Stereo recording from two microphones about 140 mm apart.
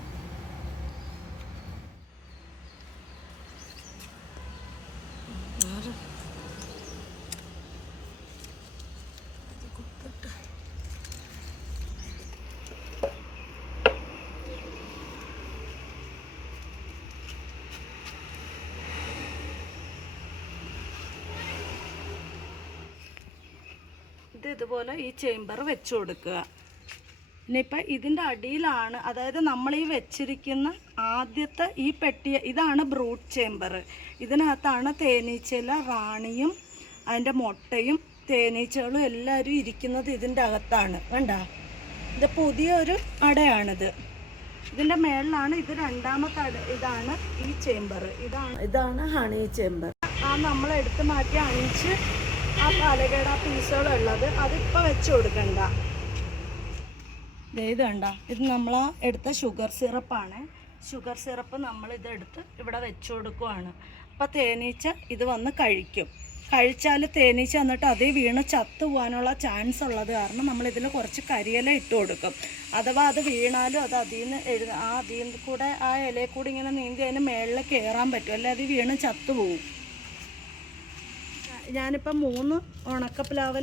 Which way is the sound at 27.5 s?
75° right (ahead or behind).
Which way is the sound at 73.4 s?
90° right.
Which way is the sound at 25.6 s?
50° right (ahead or behind).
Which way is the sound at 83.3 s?
40° right (ahead or behind).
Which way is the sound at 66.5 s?
90° right.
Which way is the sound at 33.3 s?
60° right (ahead or behind).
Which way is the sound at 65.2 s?
35° right (ahead or behind).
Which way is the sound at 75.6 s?
90° right.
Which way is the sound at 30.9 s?
50° right (ahead or behind).